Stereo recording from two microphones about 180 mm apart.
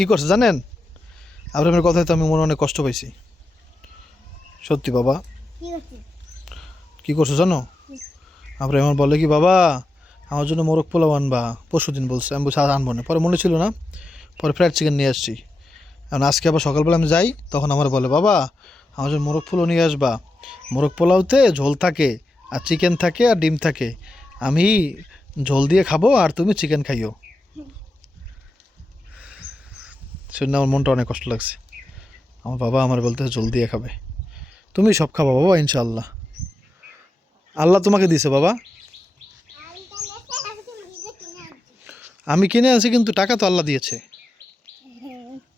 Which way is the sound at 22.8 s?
5° right (ahead or behind).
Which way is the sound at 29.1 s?
5° right (ahead or behind).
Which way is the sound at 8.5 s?
Centre (ahead or behind).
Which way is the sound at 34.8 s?
15° right (ahead or behind).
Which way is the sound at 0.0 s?
Centre (ahead or behind).